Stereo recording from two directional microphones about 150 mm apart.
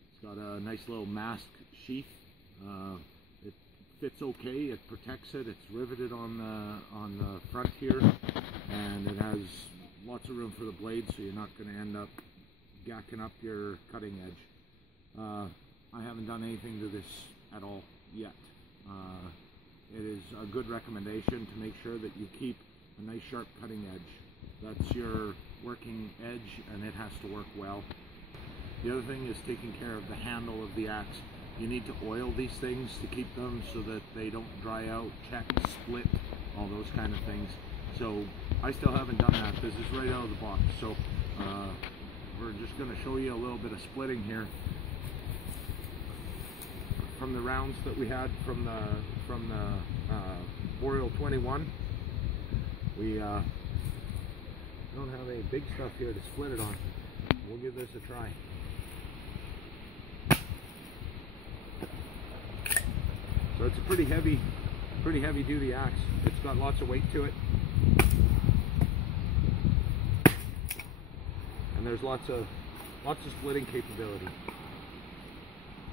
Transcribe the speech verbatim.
It's got a nice little mask sheath. Uh, it fits okay. It protects it. It's riveted on the on the front here, and it has lots of room for the blade, so you're not going to end up gacking up your cutting edge. Uh, I haven't done anything to this at all yet. Uh, it is a good recommendation to make sure that you keep a nice sharp cutting edge. That's your working edge, and it has to work well. The other thing is taking care of the handle of the axe. You need to oil these things to keep them so that they don't dry out, check, split, all those kind of things. So I still haven't done that. This is right out of the box. So uh, we're just going to show you a little bit of splitting here. From the rounds that we had from the from the uh, Boreal twenty-one, we uh, don't have any big stuff here to split it on. We'll give this a try. So it's a pretty heavy, pretty heavy duty axe. It's got lots of weight to it, and there's lots of lots of splitting capability.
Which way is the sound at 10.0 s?
20° left (ahead or behind).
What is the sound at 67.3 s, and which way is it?
Speech, centre (ahead or behind).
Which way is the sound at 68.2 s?
Centre (ahead or behind).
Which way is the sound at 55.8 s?
30° left (ahead or behind).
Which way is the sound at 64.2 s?
Centre (ahead or behind).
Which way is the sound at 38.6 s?
20° left (ahead or behind).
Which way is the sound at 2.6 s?
15° left (ahead or behind).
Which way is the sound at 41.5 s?
20° left (ahead or behind).